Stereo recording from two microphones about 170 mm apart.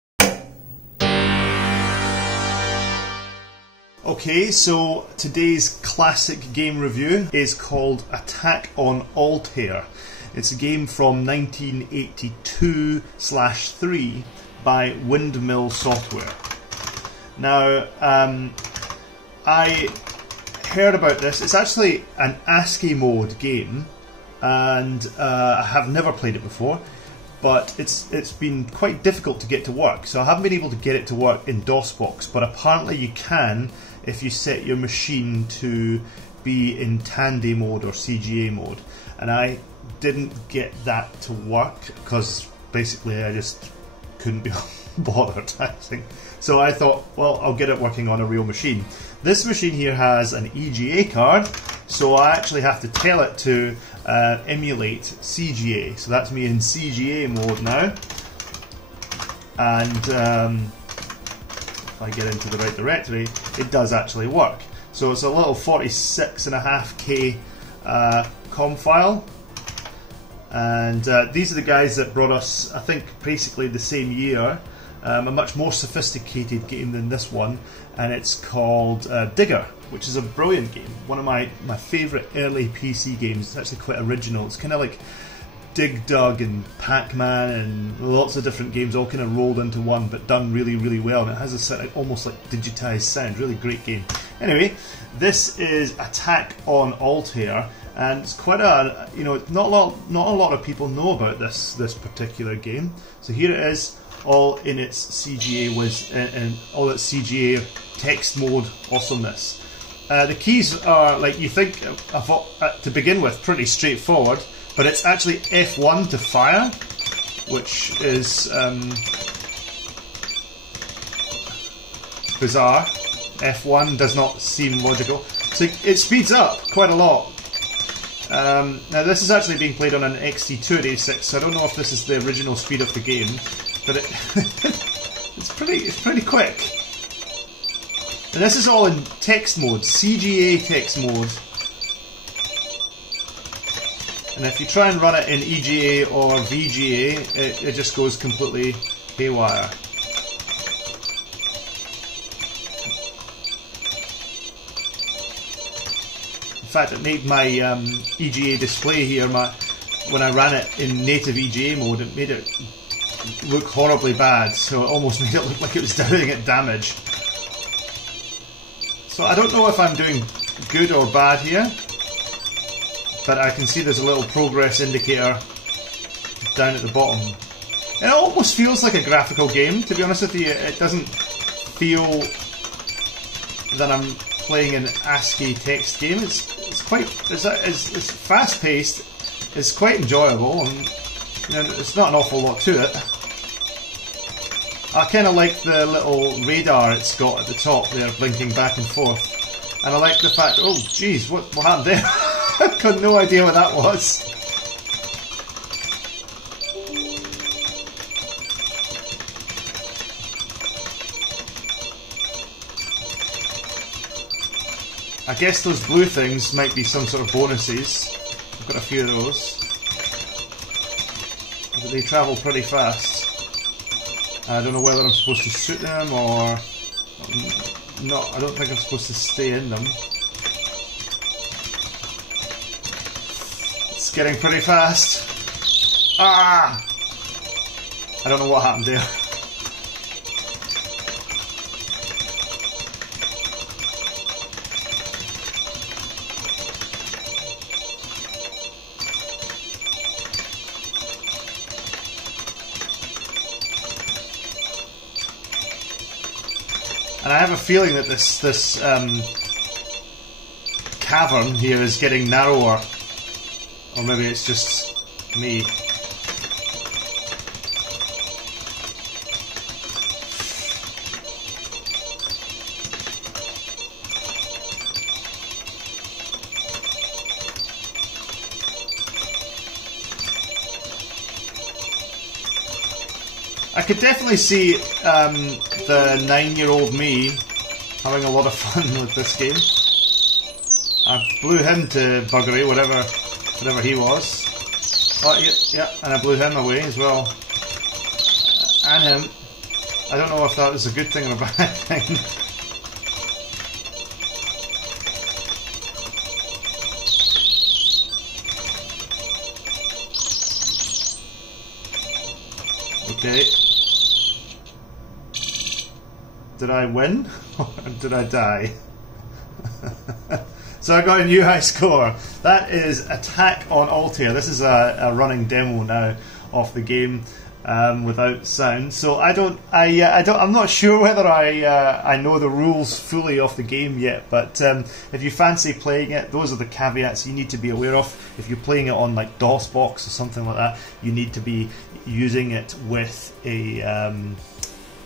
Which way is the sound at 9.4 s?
75° left (ahead or behind).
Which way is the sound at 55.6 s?
60° left (ahead or behind).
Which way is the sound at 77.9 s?
70° left (ahead or behind).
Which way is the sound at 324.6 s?
80° left.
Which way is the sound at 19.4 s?
85° left.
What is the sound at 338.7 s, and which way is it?
Speech, 75° left (ahead or behind).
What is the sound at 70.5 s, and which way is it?
Speech, 70° left (ahead or behind).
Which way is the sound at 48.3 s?
80° left.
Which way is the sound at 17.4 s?
80° left.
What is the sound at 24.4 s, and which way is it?
Speech, 70° left (ahead or behind).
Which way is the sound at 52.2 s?
70° left (ahead or behind).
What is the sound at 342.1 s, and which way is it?
Speech, 65° left (ahead or behind).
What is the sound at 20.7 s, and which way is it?
Speech, 80° left.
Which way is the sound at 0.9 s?
Centre (ahead or behind).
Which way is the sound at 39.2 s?
70° left (ahead or behind).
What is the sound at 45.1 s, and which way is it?
Speech, 65° left (ahead or behind).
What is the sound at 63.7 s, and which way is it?
Speech, 75° left (ahead or behind).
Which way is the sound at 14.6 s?
90° left.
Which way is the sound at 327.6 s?
70° left (ahead or behind).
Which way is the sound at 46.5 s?
70° left (ahead or behind).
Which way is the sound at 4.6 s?
55° left (ahead or behind).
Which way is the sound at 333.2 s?
70° left (ahead or behind).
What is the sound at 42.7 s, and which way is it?
Speech, 60° left (ahead or behind).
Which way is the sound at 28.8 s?
70° left (ahead or behind).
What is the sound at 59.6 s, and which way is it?
Speech, 75° left (ahead or behind).